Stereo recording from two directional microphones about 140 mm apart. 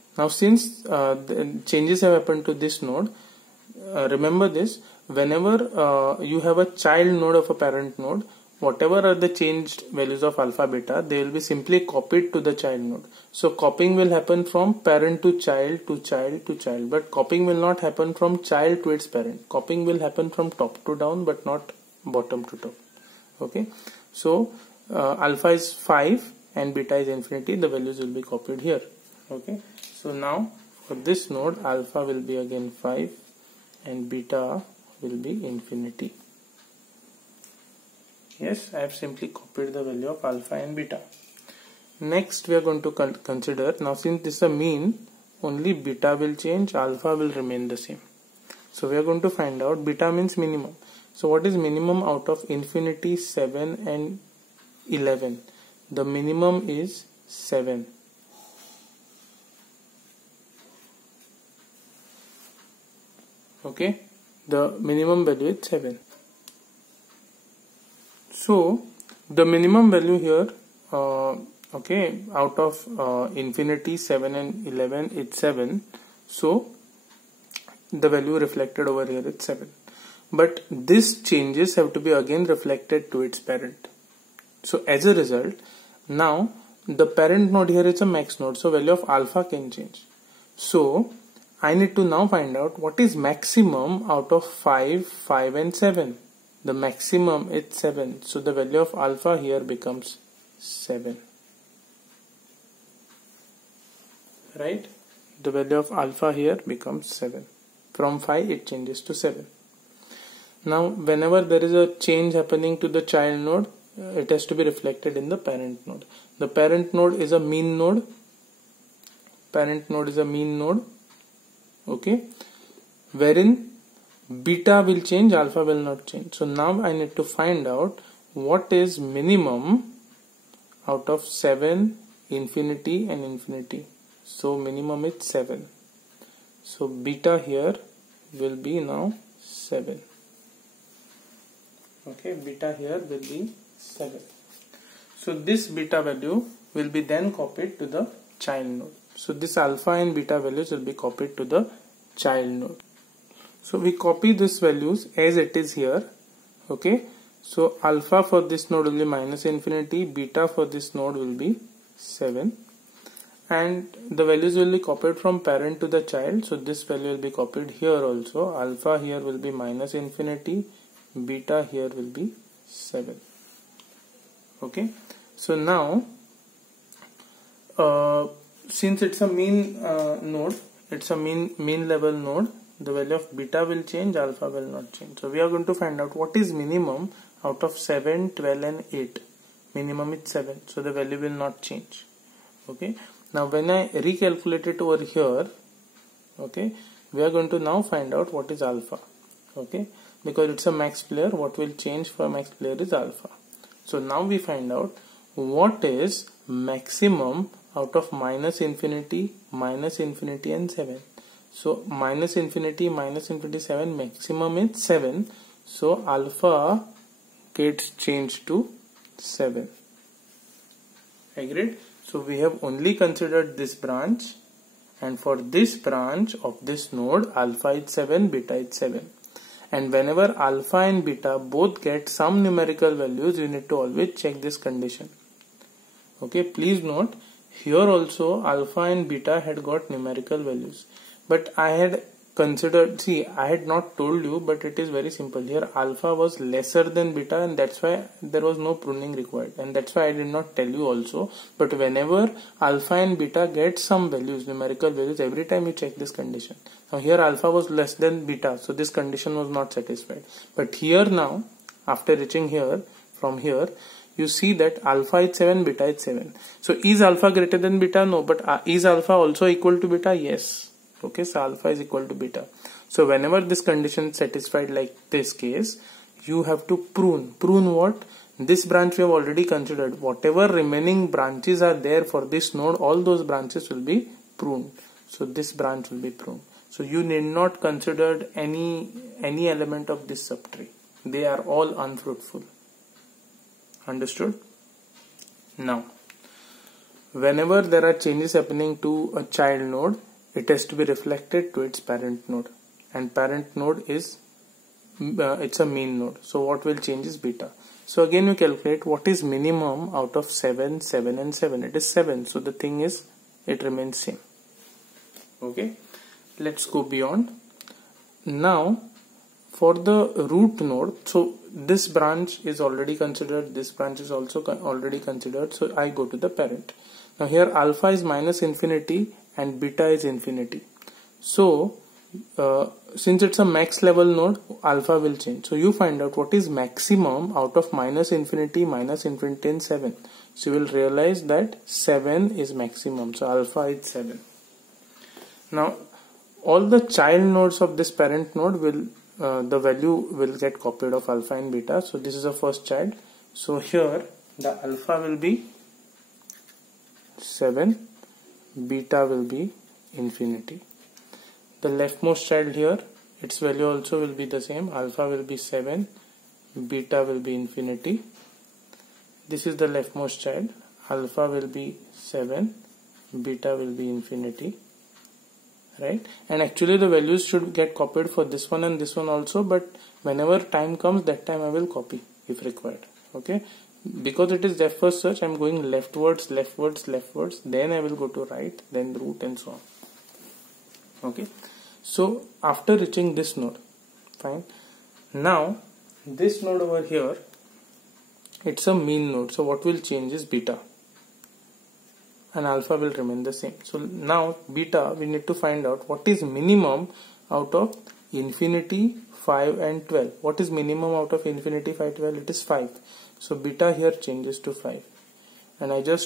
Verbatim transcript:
Now since uh, the changes have happened to this node, uh, remember this, whenever uh, you have a child node of a parent node, whatever are the changed values of alpha beta, they will be simply copied to the child node. So copying will happen from parent to child to child to child, but copying will not happen from child to its parent. Copying will happen from top to down, but not bottom to top. Okay, so uh, alpha is five and beta is infinity, the values will be copied here. Okay, so now for this node, alpha will be again five and beta will be infinity. Yes, I have simply copied the value of alpha and beta. Next we are going to con consider, now since this is a mean, only beta will change, alpha will remain the same. So we are going to find out, beta means minimum. So what is minimum out of infinity, seven and eleven? The minimum is seven. Okay, the minimum value is seven. So the minimum value here, uh, okay, out of uh, infinity, seven and eleven, it's seven. So the value reflected over here is seven. But these changes have to be again reflected to its parent. So as a result, now the parent node here is a max node, so value of alpha can change. So I need to now find out what is maximum out of five, five and seven. The maximum is seven, so the value of alpha here becomes seven. Right? The value of alpha here becomes seven. From five it changes to seven. Now whenever there is a change happening to the child node, uh, it has to be reflected in the parent node. The parent node is a mean node. Parent node is a mean node. Okay, wherein beta will change, alpha will not change. So now I need to find out what is minimum out of seven, infinity and infinity. So minimum is seven. So beta here will be now seven. Okay, beta here will be seven. So this beta value will be then copied to the child node. So this alpha and beta values will be copied to the child node. So we copy these values as it is here. Okay, so alpha for this node will be minus infinity, beta for this node will be seven, and the values will be copied from parent to the child. So this value will be copied here also. Alpha here will be minus infinity, beta here will be seven. Okay, so now uh, since it's a mean uh, node, it's a mean mean level node, the value of beta will change, alpha will not change. So we are going to find out what is minimum out of seven, twelve and eight. Minimum is seven, so the value will not change. Okay, now when I recalculate it over here, okay, we are going to now find out what is alpha. Okay, because it's a max player, what will change for max player is alpha. So now we find out what is maximum out of minus infinity, minus infinity and seven. So minus infinity, minus infinity, seven, maximum is seven. So alpha gets changed to seven. Agreed? So we have only considered this branch, and for this branch of this node, alpha is seven, beta is seven. And whenever alpha and beta both get some numerical values, you need to always check this condition. Okay, please note, here also alpha and beta had got numerical values, but I had considered, see, I had not told you, but it is very simple. Here alpha was lesser than beta, and that's why there was no pruning required, and that's why I did not tell you also. But whenever alpha and beta get some values, numerical values, every time you check this condition. Now here alpha was less than beta, so this condition was not satisfied. But here now, after reaching here, from here, you see that alpha is seven, beta is seven. So is alpha greater than beta? No. But uh, is alpha also equal to beta? Yes. Okay, so alpha is equal to beta. So whenever this condition is satisfied like this case, you have to prune. Prune what? This branch we have already considered. Whatever remaining branches are there for this node, all those branches will be pruned. So this branch will be pruned. So you need not consider any, any element of this subtree. They are all unfruitful. Understood? Now, whenever there are changes happening to a child node, it has to be reflected to its parent node, and parent node is uh, it's a mean node. So what will change is beta. So again you calculate what is minimum out of seven, seven and seven. It is seven. So the thing is, it remains same. Okay, let's go beyond. Now for the root node, so this branch is already considered, this branch is also already considered, so I go to the parent. Now here alpha is minus infinity and beta is infinity. So uh, since it's a max level node, alpha will change. So you find out what is maximum out of minus infinity, minus infinity and seven. So you will realize that seven is maximum. So alpha is seven. Now all the child nodes of this parent node will uh, the value will get copied of alpha and beta. So this is a first child. So here the alpha will be seven, beta will be infinity. The leftmost child here, its value also will be the same. Alpha will be seven, beta will be infinity. This is the leftmost child. Alpha will be seven, beta will be infinity. Right? And actually the values should get copied for this one and this one also, but whenever time comes, that time I will copy if required. Okay? Because it is depth first search, I am going leftwards, leftwards, leftwards, then I will go to right, then root and so on. Okay, so after reaching this node, fine. Now this node over here, it's a mean node. So what will change is beta, and alpha will remain the same. So now beta, we need to find out what is minimum out of infinity, five and twelve. What is minimum out of infinity, five, twelve? It is five. So beta here changes to five, and I just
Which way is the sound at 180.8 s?
5° right (ahead or behind).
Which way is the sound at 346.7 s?
30° right (ahead or behind).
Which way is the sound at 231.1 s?
20° right (ahead or behind).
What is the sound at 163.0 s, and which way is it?
Speech, 25° right (ahead or behind).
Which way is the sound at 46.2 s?
25° right (ahead or behind).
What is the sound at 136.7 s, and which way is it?
Speech, 40° right (ahead or behind).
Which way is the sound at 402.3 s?
35° right (ahead or behind).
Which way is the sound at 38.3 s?
15° left (ahead or behind).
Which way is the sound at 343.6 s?
20° right (ahead or behind).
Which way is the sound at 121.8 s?
35° right (ahead or behind).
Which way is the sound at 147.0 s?
25° left (ahead or behind).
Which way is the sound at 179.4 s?
25° left (ahead or behind).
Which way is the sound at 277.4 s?
30° right (ahead or behind).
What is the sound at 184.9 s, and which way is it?
Speech, 15° right (ahead or behind).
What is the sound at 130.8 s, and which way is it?
Speech, 35° right (ahead or behind).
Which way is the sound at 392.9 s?
40° right (ahead or behind).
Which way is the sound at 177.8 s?
20° right (ahead or behind).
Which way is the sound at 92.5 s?
30° right (ahead or behind).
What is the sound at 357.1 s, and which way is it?
Speech, 30° right (ahead or behind).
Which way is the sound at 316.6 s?
25° right (ahead or behind).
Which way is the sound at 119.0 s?
35° right (ahead or behind).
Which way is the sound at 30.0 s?
25° left (ahead or behind).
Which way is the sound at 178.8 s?
10° left (ahead or behind).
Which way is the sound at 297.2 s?
25° right (ahead or behind).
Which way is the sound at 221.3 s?
Centre (ahead or behind).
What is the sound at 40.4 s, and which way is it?
Speech, 5° right (ahead or behind).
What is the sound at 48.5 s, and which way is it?
Speech, 25° right (ahead or behind).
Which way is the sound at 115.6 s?
40° right (ahead or behind).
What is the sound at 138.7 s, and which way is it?
Speech, 40° right (ahead or behind).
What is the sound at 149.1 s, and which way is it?
Speech, 25° right (ahead or behind).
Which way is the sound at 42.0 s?
25° right (ahead or behind).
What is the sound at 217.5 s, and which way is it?
Speech, 15° right (ahead or behind).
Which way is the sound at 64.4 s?
25° left (ahead or behind).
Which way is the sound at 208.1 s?
30° right (ahead or behind).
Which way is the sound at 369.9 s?
35° right (ahead or behind).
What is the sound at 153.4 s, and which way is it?
Speech, 20° right (ahead or behind).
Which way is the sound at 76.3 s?
25° right (ahead or behind).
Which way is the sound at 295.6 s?
5° right (ahead or behind).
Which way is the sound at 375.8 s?
30° right (ahead or behind).